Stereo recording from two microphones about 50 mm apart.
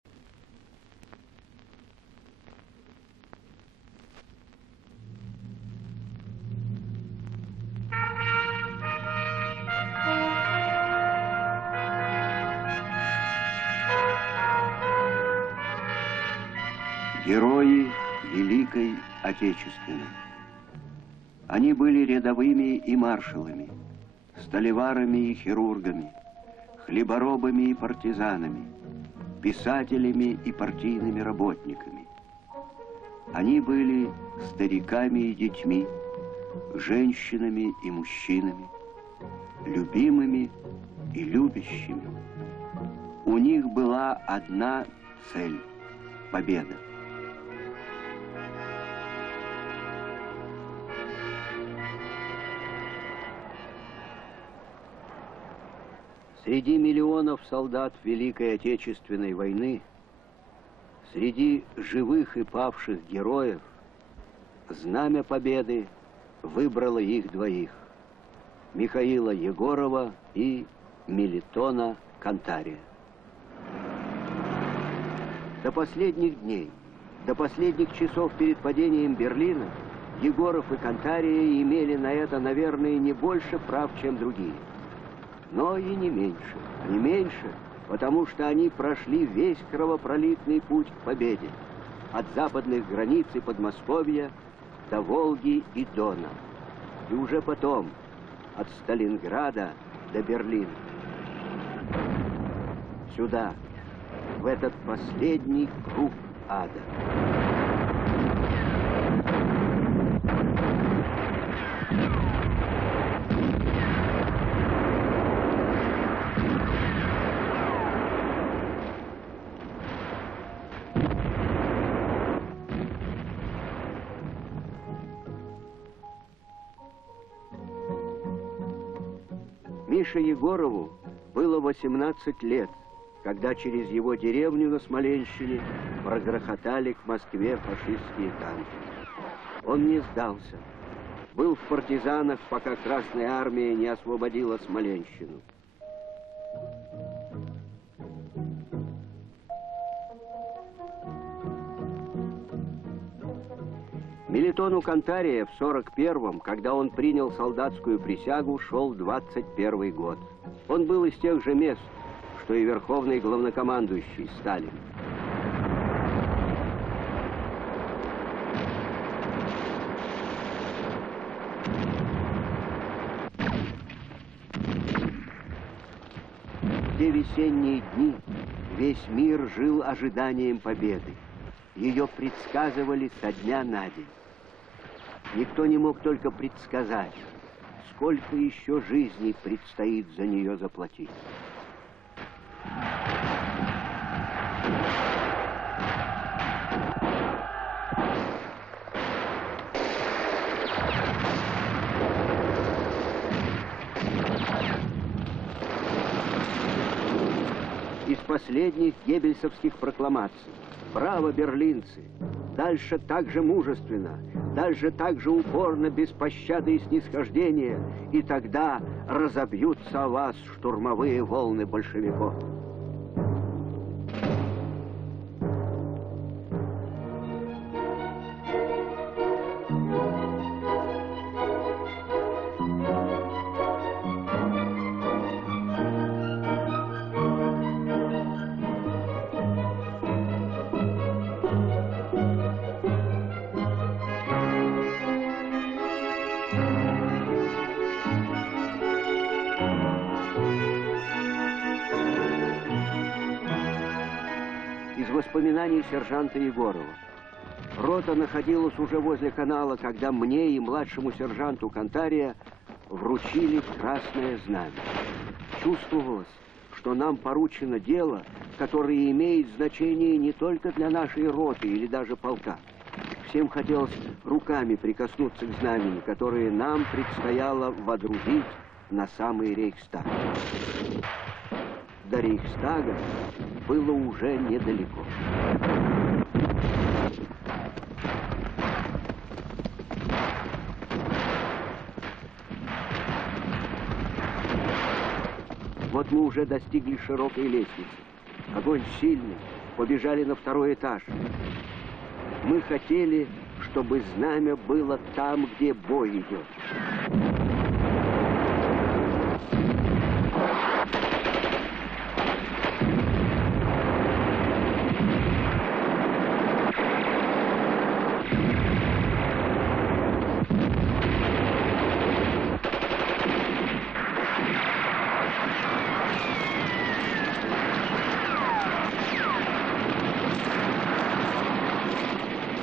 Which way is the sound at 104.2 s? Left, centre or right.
Centre.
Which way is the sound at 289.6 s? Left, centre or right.
Centre.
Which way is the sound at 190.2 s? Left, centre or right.
Centre.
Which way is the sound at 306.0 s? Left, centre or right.
Centre.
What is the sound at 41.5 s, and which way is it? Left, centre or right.
Speech, left.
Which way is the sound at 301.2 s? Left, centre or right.
Centre.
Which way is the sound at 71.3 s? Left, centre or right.
Centre.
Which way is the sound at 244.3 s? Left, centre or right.
Centre.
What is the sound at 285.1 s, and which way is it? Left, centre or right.
Explosion, centre.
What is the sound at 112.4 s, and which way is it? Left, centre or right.
Explosion, centre.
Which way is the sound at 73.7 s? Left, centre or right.
Centre.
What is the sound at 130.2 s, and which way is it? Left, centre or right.
Speech, centre.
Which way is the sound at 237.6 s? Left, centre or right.
Centre.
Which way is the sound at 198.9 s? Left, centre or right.
Centre.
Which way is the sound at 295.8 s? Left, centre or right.
Centre.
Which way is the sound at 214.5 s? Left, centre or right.
Centre.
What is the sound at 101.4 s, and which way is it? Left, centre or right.
Artillery fire, left.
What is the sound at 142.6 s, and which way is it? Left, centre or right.
Speech, centre.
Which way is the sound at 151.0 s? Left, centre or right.
Centre.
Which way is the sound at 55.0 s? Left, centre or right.
Centre.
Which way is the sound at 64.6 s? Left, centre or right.
Centre.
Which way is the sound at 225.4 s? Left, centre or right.
Centre.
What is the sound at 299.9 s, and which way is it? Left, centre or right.
Speech, left.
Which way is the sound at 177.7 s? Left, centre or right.
Centre.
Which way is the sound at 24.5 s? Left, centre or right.
Left.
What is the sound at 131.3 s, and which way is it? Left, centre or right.
Speech, centre.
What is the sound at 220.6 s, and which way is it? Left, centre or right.
A man's voice, centre.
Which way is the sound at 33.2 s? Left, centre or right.
Centre.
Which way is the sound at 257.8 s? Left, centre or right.
Centre.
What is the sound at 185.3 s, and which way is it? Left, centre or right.
Speech, centre.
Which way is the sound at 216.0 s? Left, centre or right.
Centre.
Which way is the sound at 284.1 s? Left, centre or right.
Centre.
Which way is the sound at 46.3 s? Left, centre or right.
Left.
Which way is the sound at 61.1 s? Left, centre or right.
Left.